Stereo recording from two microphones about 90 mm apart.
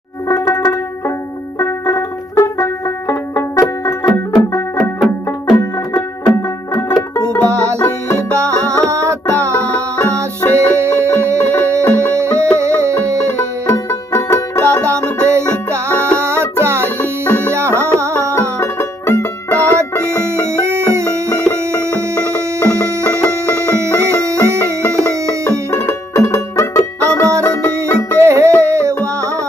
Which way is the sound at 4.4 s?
25° left (ahead or behind).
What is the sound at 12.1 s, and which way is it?
Music, 35° right (ahead or behind).